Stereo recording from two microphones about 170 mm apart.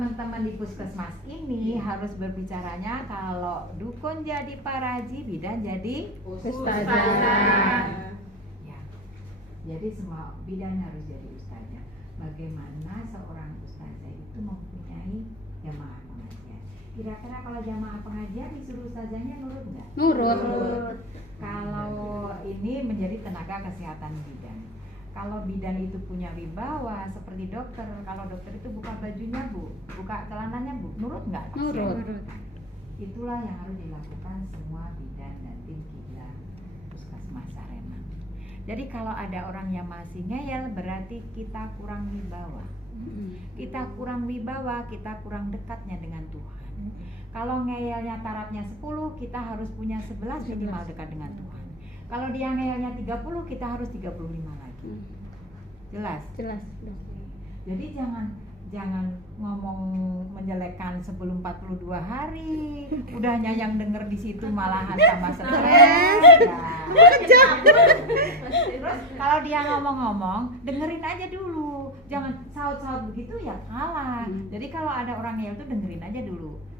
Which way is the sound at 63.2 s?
10° right (ahead or behind).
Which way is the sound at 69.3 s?
10° right (ahead or behind).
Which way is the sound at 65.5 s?
60° right (ahead or behind).